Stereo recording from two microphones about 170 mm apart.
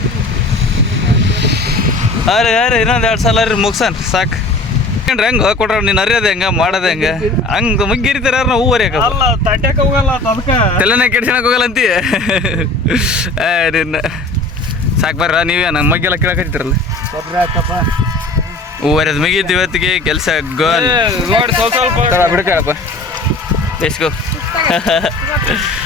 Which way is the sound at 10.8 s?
5° right (ahead or behind).